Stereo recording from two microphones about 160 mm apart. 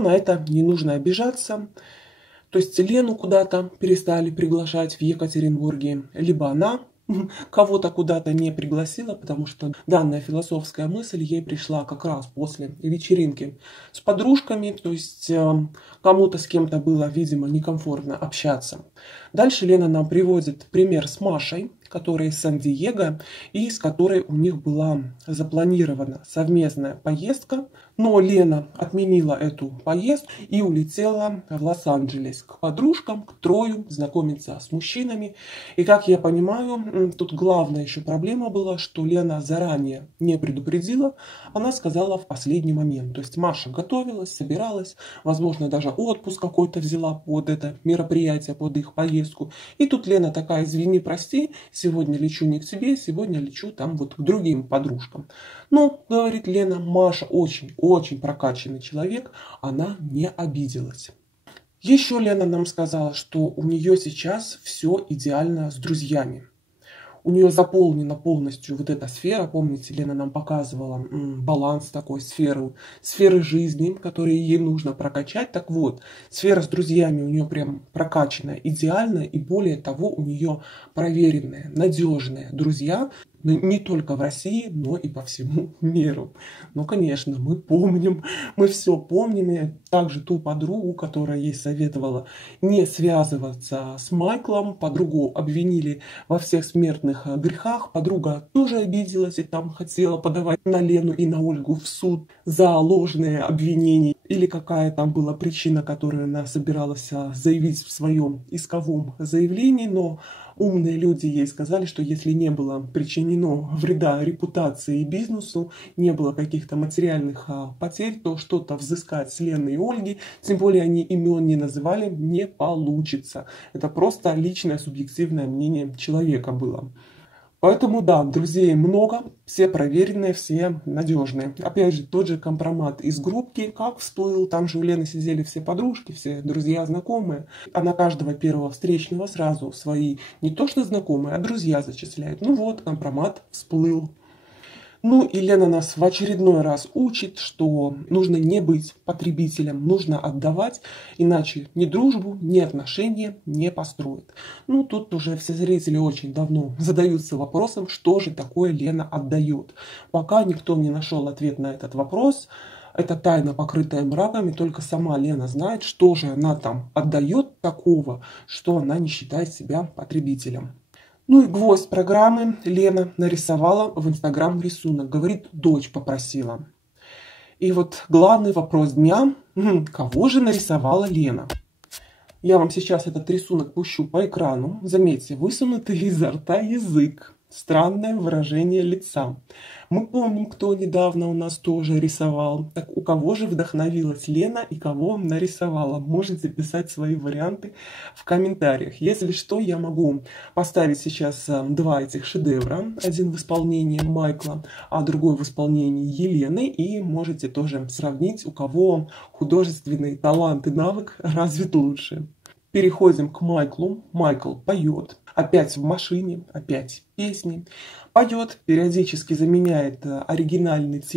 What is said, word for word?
На это не нужно обижаться. То есть Лену куда-то перестали приглашать в Екатеринбурге, либо она кого-то куда-то не пригласила, потому что данная философская мысль ей пришла как раз после вечеринки с подружками, то есть э, кому-то с кем-то было, видимо, некомфортно общаться. Дальше Лена нам приводит пример с Машей, которая из Сан-Диего, и с которой у них была запланирована совместная поездка, но Лена отменила эту поездку и улетела в Лос-Анджелес к подружкам, к Трою, знакомиться с мужчинами. И, как я понимаю, тут главная еще проблема была, что Лена заранее не предупредила, она сказала в последний момент. То есть Маша готовилась, собиралась, возможно, даже отпуск какой-то взяла под это мероприятие, под их поездку. И тут Лена такая: извини, прости, сегодня лечу не к тебе, сегодня лечу там вот к другим подружкам. Но, говорит Лена, Маша очень-очень прокачанный человек, она не обиделась. Еще Лена нам сказала, что у нее сейчас все идеально с друзьями. У нее заполнена полностью вот эта сфера. Помните, Лена нам показывала м, баланс такой сферы, сферы жизни, которые ей нужно прокачать. Так вот, сфера с друзьями у нее прям прокачана идеально. И более того, у нее проверенные, надежные друзья. Не только в России, но и по всему миру. Ну, конечно, мы помним, мы все помним. И также ту подругу, которая ей советовала не связываться с Майклом. Подругу обвинили во всех смертных грехах. Подруга тоже обиделась и там хотела подавать на Лену и на Ольгу в суд за ложные обвинения. Или какая там была причина, которую она собиралась заявить в своем исковом заявлении. Но умные люди ей сказали, что если не было причинено вреда репутации и бизнесу, не было каких-то материальных а, потерь, то что-то взыскать с Лены и Ольги, тем более они имен не называли, не получится. Это просто личное субъективное мнение человека было. Поэтому да, друзей много, все проверенные, все надежные. Опять же, тот же компромат из группки, как всплыл, там же у Лены сидели все подружки, все друзья, знакомые. Она каждого первого встречного сразу свои не то что знакомые, а друзья зачисляет. Ну вот, компромат всплыл. Ну и Лена нас в очередной раз учит, что нужно не быть потребителем, нужно отдавать, иначе ни дружбу, ни отношения не построят. Ну тут уже все зрители очень давно задаются вопросом, что же такое Лена отдает. Пока никто не нашел ответ на этот вопрос. Это тайна, покрытая мраком, и только сама Лена знает, что же она там отдает такого, что она не считает себя потребителем. Ну и гвоздь программы Лена нарисовала в Инстаграм рисунок. Говорит, дочь попросила. И вот главный вопрос дня. Кого же нарисовала Лена? Я вам сейчас этот рисунок пущу по экрану. Заметьте, высунутый изо рта язык. Странное выражение лица. Мы помним, кто недавно у нас тоже рисовал. Так у кого же вдохновилась Лена и кого нарисовала? Можете писать свои варианты в комментариях. Если что, я могу поставить сейчас два этих шедевра. Один в исполнении Майкла, а другой в исполнении Елены. И можете тоже сравнить, у кого художественный талант и навык развит лучше. Переходим к Майклу. Майкл поет. Опять в машине, опять песни. Поет, периодически заменяет оригинальный текст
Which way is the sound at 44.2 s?
40° right (ahead or behind).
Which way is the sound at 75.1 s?
Centre (ahead or behind).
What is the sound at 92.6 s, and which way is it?
Speech, 10° right (ahead or behind).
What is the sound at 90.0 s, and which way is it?
Speech, 10° right (ahead or behind).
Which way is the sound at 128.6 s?
Centre (ahead or behind).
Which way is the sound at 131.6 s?
10° right (ahead or behind).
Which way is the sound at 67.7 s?
5° right (ahead or behind).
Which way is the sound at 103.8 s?
Centre (ahead or behind).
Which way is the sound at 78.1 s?
5° left (ahead or behind).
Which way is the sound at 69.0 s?
35° right (ahead or behind).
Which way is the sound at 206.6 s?
Centre (ahead or behind).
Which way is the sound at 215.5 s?
Centre (ahead or behind).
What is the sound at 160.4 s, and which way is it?
Speech, 5° left (ahead or behind).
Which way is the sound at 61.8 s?
Centre (ahead or behind).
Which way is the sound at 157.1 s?
35° right (ahead or behind).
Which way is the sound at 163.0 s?
Centre (ahead or behind).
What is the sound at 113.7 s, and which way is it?
Speech, 40° right (ahead or behind).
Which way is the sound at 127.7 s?
40° right (ahead or behind).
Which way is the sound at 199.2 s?
Centre (ahead or behind).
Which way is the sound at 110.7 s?
Centre (ahead or behind).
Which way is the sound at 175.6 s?
10° right (ahead or behind).